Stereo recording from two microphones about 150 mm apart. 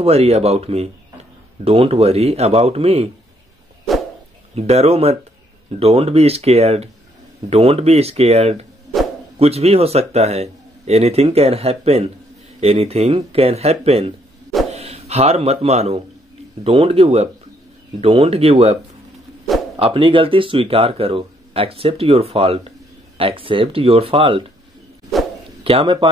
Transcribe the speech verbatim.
worry about me. Don't worry about me. डरो मत. Don't be scared. Don't be scared. कुछ भी हो सकता है. Anything can happen. Anything can happen. हार मत मानो. Don't give up. Don't give up. अपनी गलती स्वीकार करो. Accept your fault. Accept your fault. क्या मैं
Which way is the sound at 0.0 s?
40° right (ahead or behind).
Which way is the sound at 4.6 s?
45° right (ahead or behind).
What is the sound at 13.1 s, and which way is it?
Speech, 40° right (ahead or behind).